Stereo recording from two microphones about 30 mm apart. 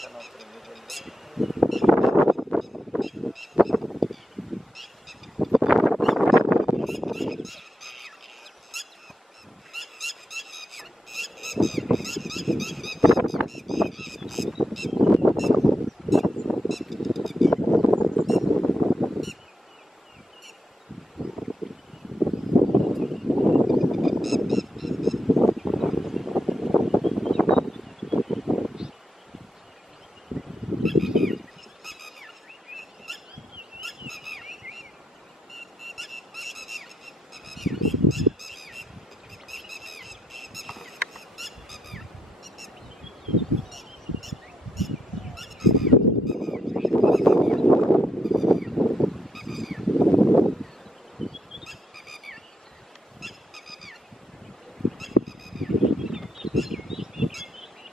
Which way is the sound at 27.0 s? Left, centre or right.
Centre.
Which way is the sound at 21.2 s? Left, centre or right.
Right.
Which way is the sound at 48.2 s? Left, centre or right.
Centre.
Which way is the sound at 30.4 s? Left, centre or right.
Centre.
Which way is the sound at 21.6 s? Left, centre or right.
Centre.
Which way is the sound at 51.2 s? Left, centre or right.
Centre.